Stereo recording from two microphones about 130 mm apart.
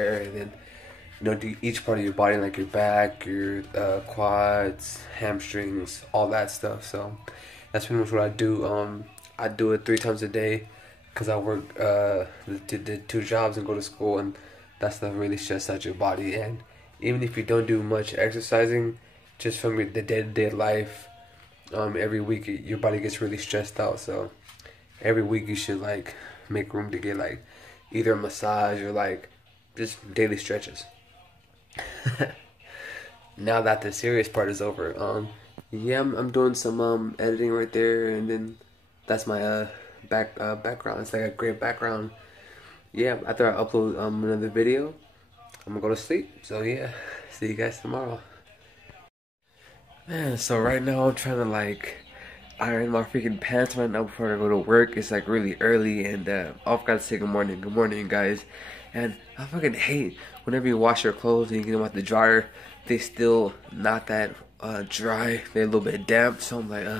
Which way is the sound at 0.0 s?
Centre (ahead or behind).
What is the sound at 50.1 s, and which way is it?
Speech, centre (ahead or behind).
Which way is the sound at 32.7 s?
Centre (ahead or behind).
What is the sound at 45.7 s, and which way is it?
Speech, 5° right (ahead or behind).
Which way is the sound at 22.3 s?
Centre (ahead or behind).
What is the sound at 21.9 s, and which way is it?
Speech, 5° left (ahead or behind).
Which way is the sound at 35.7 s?
15° left (ahead or behind).